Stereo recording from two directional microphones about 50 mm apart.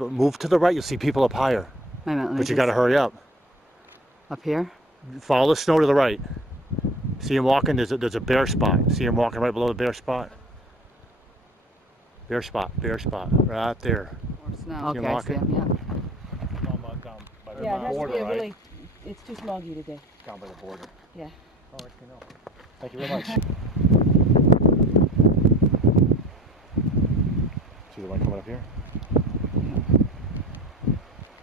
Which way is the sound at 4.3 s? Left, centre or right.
Centre.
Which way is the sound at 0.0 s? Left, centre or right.
Centre.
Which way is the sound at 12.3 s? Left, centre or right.
Centre.